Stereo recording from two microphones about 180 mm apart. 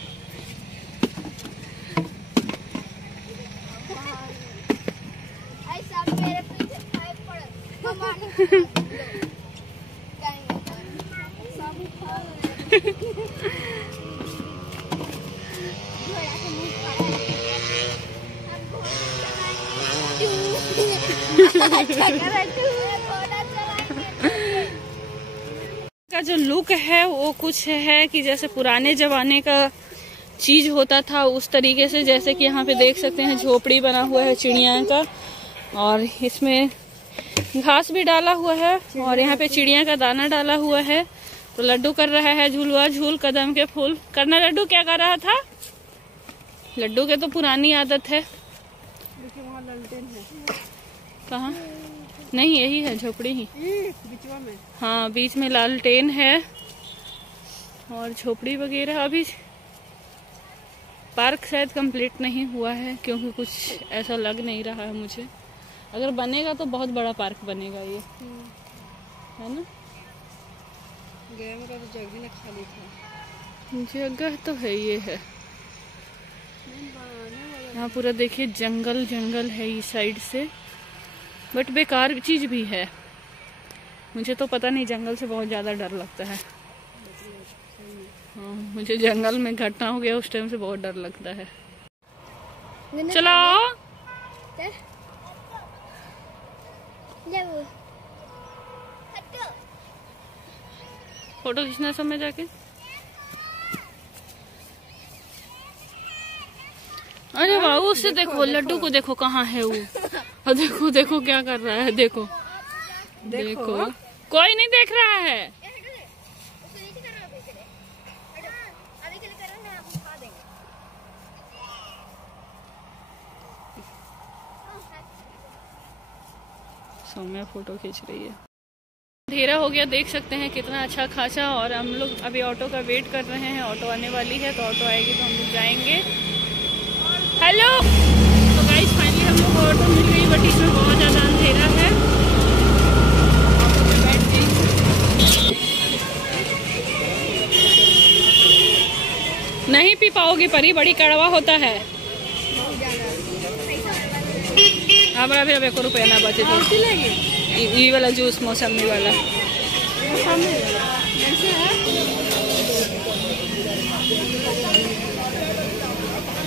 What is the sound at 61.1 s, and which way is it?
Speech, 10° left (ahead or behind).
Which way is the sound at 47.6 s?
15° left (ahead or behind).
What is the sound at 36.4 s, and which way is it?
Speech, centre (ahead or behind).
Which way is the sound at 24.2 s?
20° left (ahead or behind).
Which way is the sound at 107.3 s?
20° left (ahead or behind).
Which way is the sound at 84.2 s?
10° left (ahead or behind).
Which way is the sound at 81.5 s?
5° left (ahead or behind).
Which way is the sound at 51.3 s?
10° left (ahead or behind).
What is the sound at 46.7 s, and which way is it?
Speech, 15° left (ahead or behind).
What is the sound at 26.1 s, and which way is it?
A woman's voice, 15° left (ahead or behind).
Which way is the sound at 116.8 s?
75° left (ahead or behind).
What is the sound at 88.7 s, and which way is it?
Speech, 10° left (ahead or behind).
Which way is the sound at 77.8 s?
10° left (ahead or behind).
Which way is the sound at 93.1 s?
5° left (ahead or behind).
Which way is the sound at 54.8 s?
15° left (ahead or behind).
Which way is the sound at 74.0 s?
20° left (ahead or behind).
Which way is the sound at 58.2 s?
10° left (ahead or behind).